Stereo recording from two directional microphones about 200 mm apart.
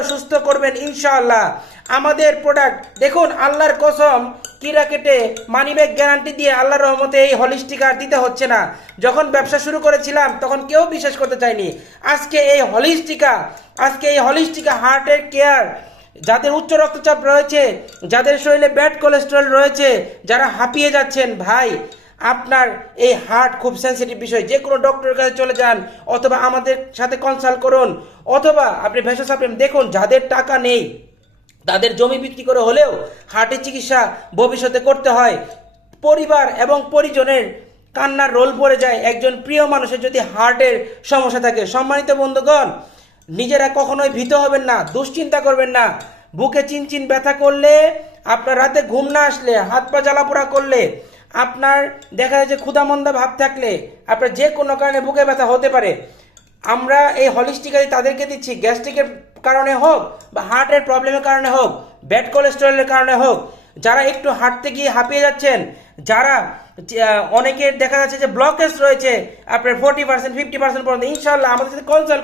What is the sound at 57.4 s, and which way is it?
Speech, centre (ahead or behind).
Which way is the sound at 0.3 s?
Centre (ahead or behind).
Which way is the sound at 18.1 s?
5° left (ahead or behind).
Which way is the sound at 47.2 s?
5° left (ahead or behind).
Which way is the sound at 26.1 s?
Centre (ahead or behind).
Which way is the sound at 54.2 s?
5° left (ahead or behind).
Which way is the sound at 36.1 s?
5° left (ahead or behind).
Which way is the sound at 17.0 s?
30° right (ahead or behind).